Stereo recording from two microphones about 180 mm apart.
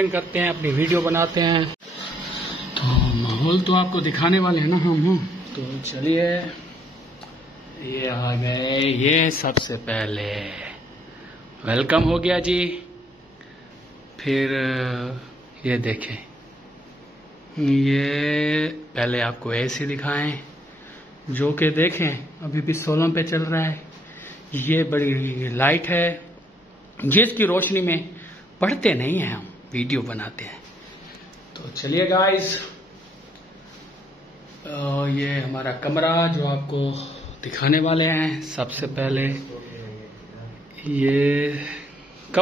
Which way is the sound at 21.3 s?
10° left (ahead or behind).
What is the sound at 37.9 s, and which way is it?
A man's voice, 20° left (ahead or behind).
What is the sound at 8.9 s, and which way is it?
Speech, 40° left (ahead or behind).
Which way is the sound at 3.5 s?
30° left (ahead or behind).